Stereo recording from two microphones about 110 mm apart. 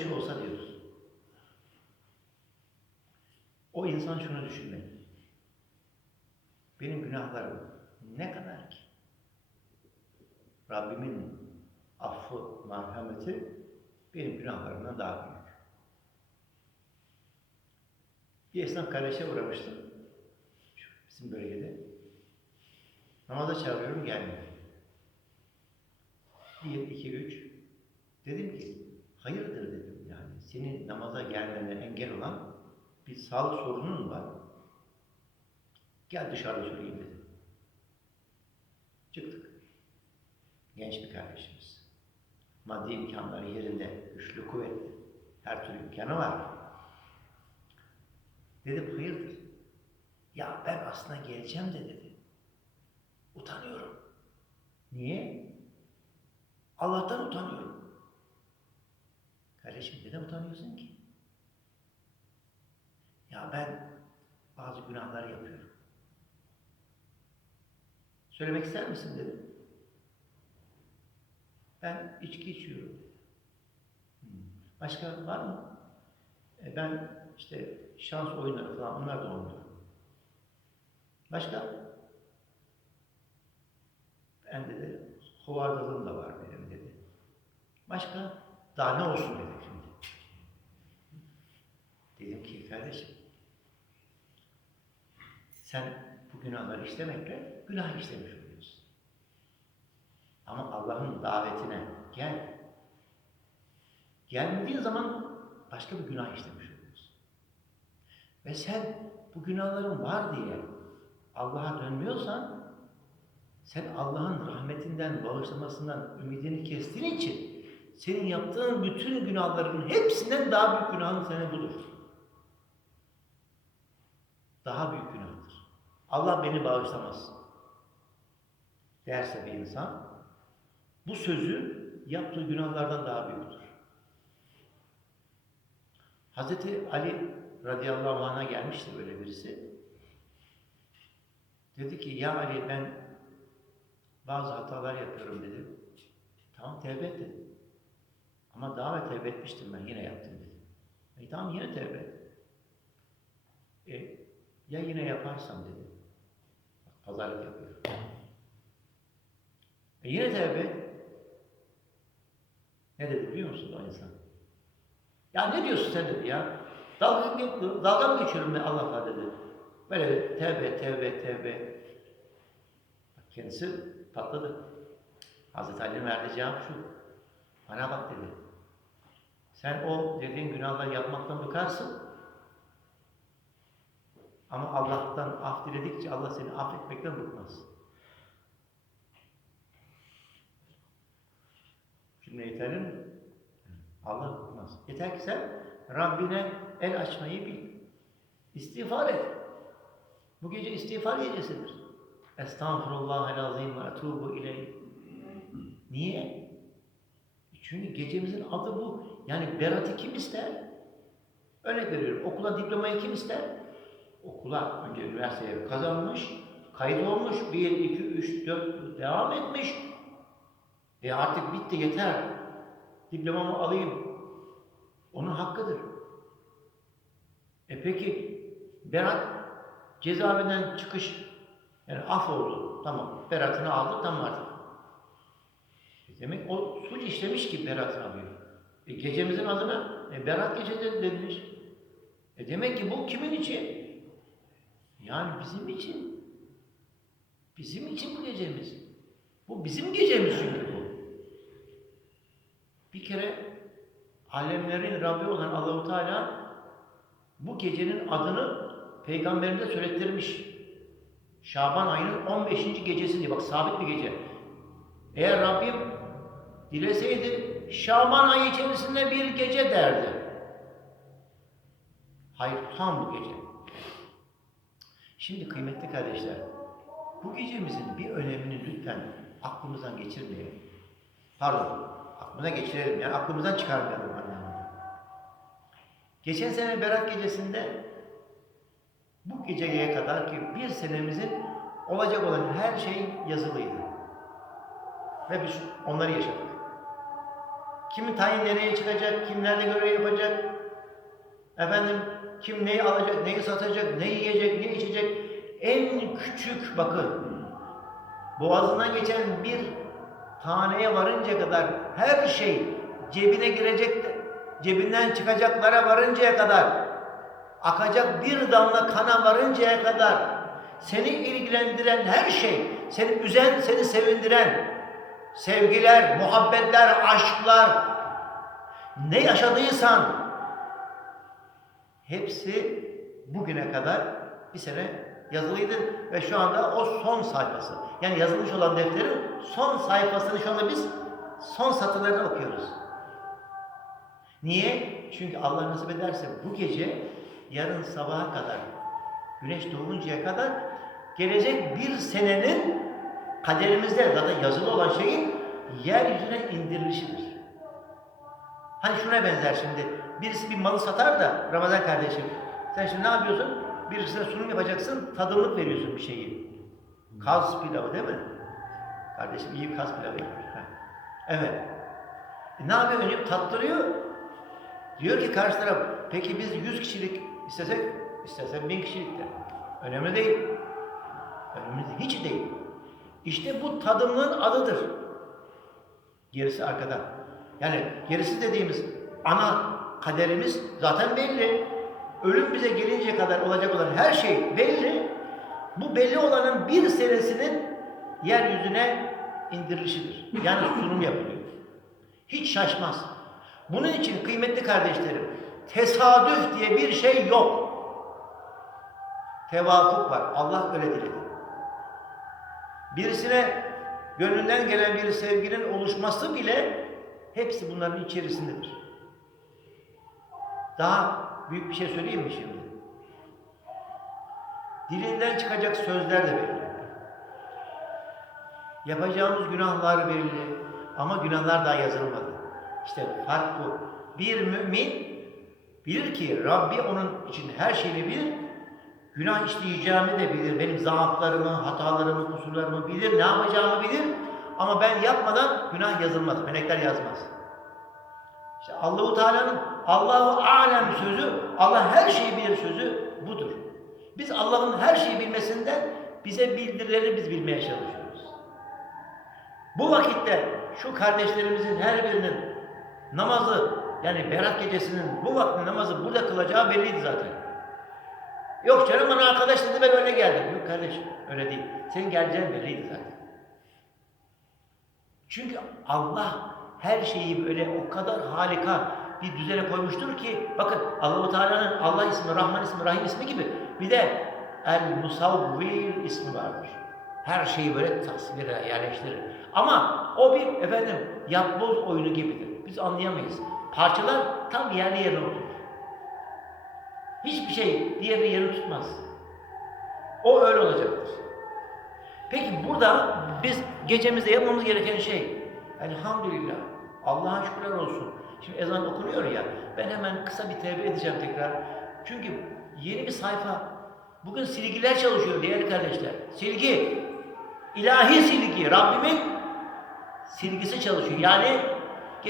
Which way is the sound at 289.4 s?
35° right (ahead or behind).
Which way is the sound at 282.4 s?
30° right (ahead or behind).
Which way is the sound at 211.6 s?
30° right (ahead or behind).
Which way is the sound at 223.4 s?
35° right (ahead or behind).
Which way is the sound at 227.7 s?
30° right (ahead or behind).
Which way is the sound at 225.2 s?
30° right (ahead or behind).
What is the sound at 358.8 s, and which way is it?
A man's voice, 35° right (ahead or behind).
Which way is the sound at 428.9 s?
35° right (ahead or behind).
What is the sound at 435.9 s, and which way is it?
A man's voice, 35° right (ahead or behind).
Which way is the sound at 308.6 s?
35° right (ahead or behind).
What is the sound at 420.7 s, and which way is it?
A man's voice, 35° right (ahead or behind).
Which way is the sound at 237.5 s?
30° right (ahead or behind).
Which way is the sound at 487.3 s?
35° right (ahead or behind).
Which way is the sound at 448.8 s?
35° right (ahead or behind).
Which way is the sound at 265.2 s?
30° right (ahead or behind).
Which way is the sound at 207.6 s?
30° right (ahead or behind).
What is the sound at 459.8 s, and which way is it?
A man's voice, 30° right (ahead or behind).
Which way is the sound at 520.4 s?
35° right (ahead or behind).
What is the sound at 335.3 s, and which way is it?
A man's voice, 35° right (ahead or behind).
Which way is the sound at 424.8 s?
35° right (ahead or behind).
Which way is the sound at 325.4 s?
35° right (ahead or behind).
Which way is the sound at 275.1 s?
35° right (ahead or behind).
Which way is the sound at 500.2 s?
30° right (ahead or behind).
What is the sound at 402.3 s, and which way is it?
A man's voice, 35° right (ahead or behind).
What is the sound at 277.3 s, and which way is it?
A man's voice, 35° right (ahead or behind).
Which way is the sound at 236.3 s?
30° right (ahead or behind).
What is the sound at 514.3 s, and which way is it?
A man's voice, 35° right (ahead or behind).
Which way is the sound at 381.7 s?
35° right (ahead or behind).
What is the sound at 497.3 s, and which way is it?
A man's voice, 35° right (ahead or behind).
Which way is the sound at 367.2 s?
30° right (ahead or behind).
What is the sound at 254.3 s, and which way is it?
A man's voice, 35° right (ahead or behind).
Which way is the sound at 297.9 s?
35° right (ahead or behind).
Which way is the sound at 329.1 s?
35° right (ahead or behind).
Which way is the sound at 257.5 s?
30° right (ahead or behind).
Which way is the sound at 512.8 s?
40° right (ahead or behind).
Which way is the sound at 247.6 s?
35° right (ahead or behind).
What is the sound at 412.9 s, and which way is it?
A man's voice, 35° right (ahead or behind).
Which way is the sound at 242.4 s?
30° right (ahead or behind).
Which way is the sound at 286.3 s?
35° right (ahead or behind).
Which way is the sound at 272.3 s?
30° right (ahead or behind).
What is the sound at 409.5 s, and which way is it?
A man's voice, 35° right (ahead or behind).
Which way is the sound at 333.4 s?
30° right (ahead or behind).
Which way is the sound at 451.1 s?
30° right (ahead or behind).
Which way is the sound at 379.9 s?
30° right (ahead or behind).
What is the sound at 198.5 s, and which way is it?
A man's voice, 35° right (ahead or behind).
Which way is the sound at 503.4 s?
45° right (ahead or behind).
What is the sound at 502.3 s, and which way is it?
A man's voice, 30° right (ahead or behind).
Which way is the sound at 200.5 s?
35° right (ahead or behind).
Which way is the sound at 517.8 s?
35° right (ahead or behind).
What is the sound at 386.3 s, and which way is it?
A man's voice, 30° right (ahead or behind).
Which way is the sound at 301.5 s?
35° right (ahead or behind).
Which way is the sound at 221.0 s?
30° right (ahead or behind).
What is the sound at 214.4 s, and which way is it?
Speech, 30° right (ahead or behind).